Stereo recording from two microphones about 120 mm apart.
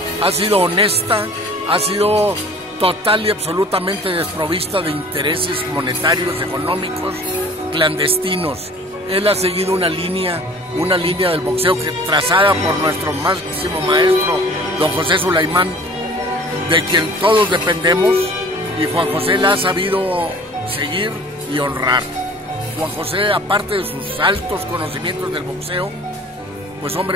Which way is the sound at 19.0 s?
50° right (ahead or behind).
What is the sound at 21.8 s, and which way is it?
A man's voice, 35° right (ahead or behind).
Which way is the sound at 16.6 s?
45° right (ahead or behind).